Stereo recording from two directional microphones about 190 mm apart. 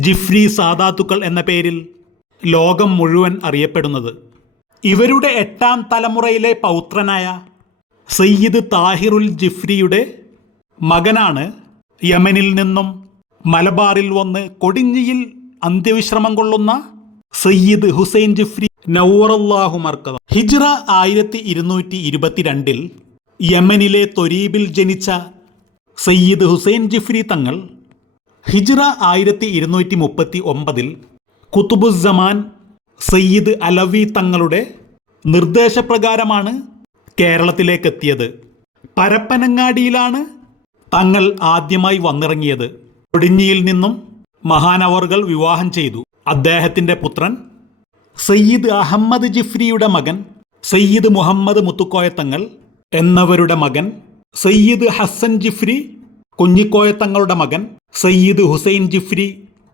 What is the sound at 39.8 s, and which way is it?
A woman's voice, 45° left (ahead or behind).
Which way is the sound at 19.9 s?
30° left (ahead or behind).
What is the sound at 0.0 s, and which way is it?
A man's voice, 40° left (ahead or behind).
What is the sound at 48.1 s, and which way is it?
A man's voice, 25° left (ahead or behind).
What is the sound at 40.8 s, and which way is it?
A man's voice, 35° left (ahead or behind).